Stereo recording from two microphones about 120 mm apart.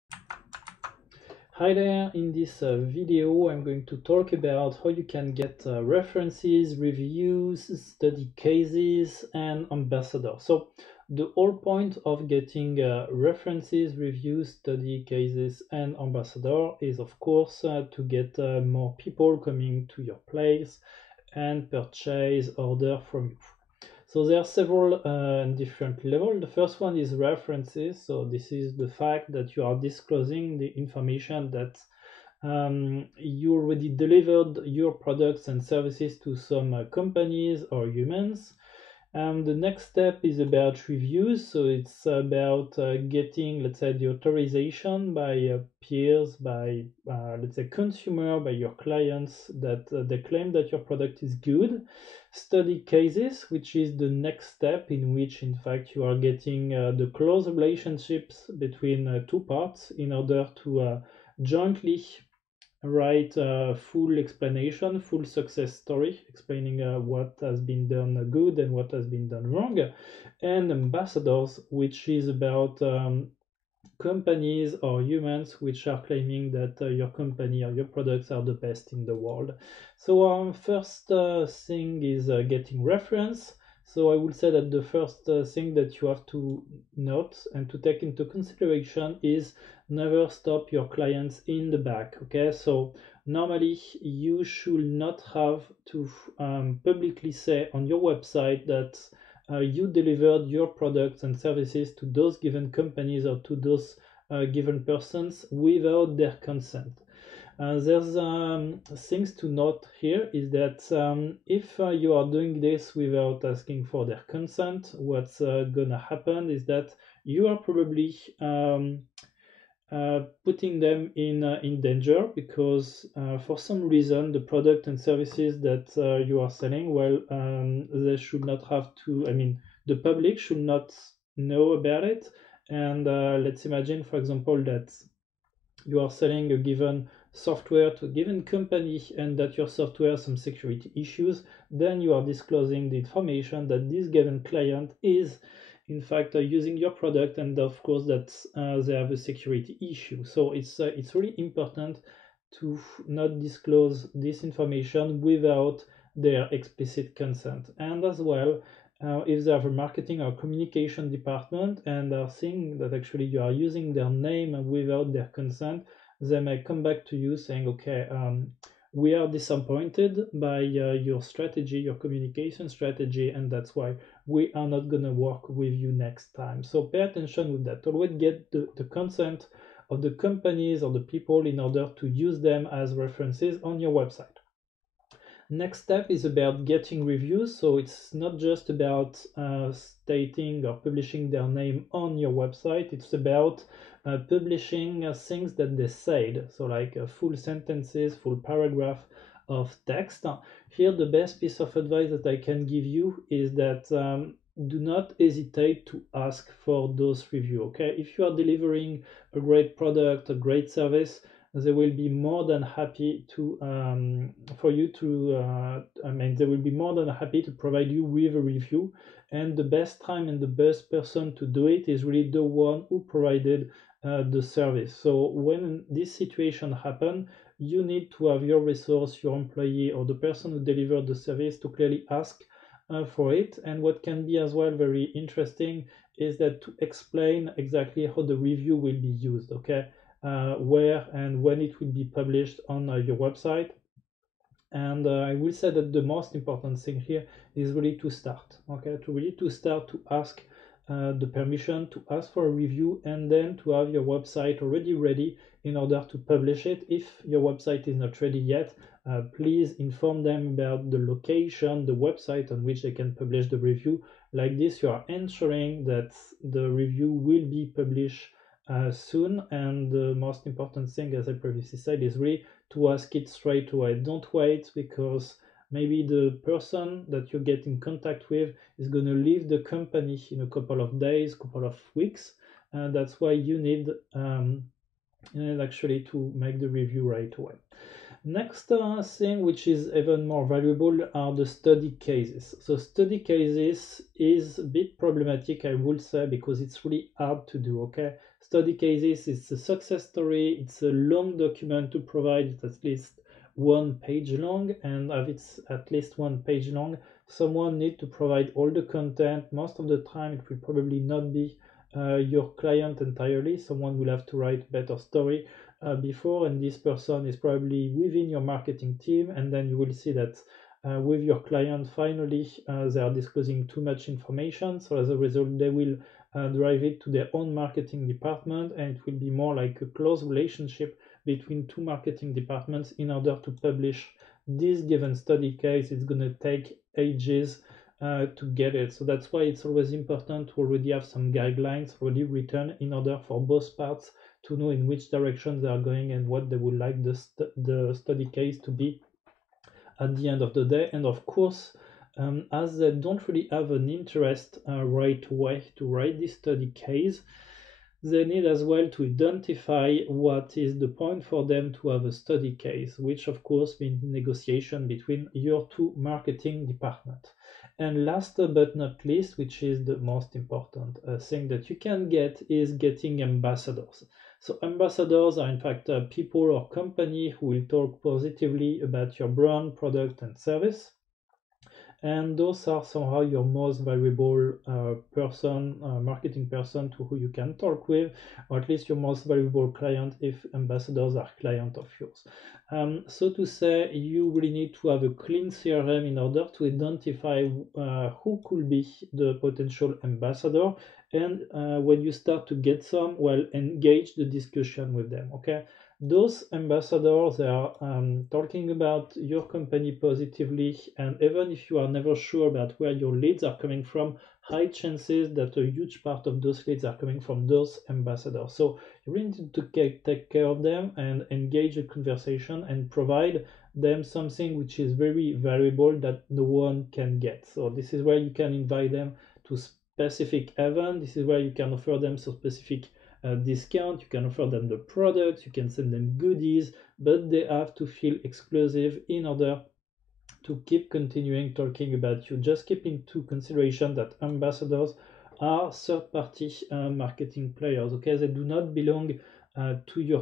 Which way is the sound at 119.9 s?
45° right (ahead or behind).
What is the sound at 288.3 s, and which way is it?
Speech, 40° right (ahead or behind).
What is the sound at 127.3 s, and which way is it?
Speech, 60° left (ahead or behind).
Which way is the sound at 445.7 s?
35° right (ahead or behind).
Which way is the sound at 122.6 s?
35° right (ahead or behind).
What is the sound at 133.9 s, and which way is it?
Speech, 35° right (ahead or behind).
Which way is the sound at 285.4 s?
40° right (ahead or behind).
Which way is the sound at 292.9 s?
35° right (ahead or behind).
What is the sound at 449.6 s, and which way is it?
Speech, 50° right (ahead or behind).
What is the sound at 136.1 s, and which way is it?
Speech, 40° right (ahead or behind).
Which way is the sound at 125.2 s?
35° right (ahead or behind).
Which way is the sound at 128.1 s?
35° right (ahead or behind).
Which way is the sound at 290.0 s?
40° right (ahead or behind).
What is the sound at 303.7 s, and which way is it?
Speech, 35° right (ahead or behind).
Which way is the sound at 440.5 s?
30° right (ahead or behind).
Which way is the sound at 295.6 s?
25° right (ahead or behind).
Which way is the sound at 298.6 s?
35° right (ahead or behind).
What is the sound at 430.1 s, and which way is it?
Speech, 35° right (ahead or behind).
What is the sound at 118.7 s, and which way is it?
Computer keyboard, 30° right (ahead or behind).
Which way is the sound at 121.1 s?
45° right (ahead or behind).